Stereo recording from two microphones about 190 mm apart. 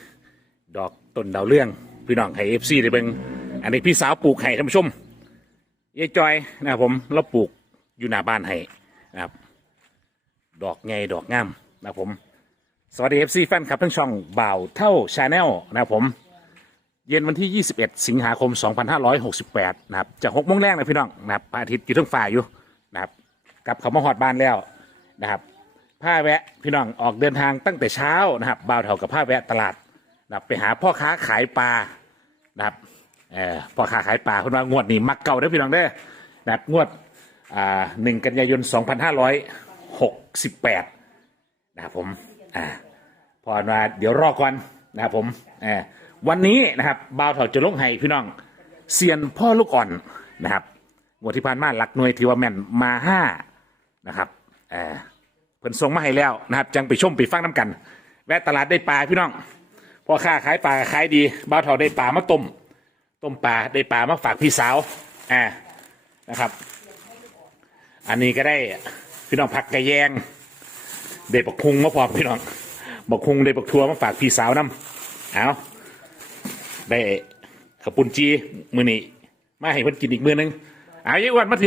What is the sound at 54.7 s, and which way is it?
Speech, 15° left (ahead or behind).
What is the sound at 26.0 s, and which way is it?
A man's voice, 20° left (ahead or behind).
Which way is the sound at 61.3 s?
Centre (ahead or behind).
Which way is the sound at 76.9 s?
Centre (ahead or behind).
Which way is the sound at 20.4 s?
20° left (ahead or behind).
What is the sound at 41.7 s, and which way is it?
A man's voice, 10° left (ahead or behind).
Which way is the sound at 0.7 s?
5° left (ahead or behind).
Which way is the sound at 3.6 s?
Centre (ahead or behind).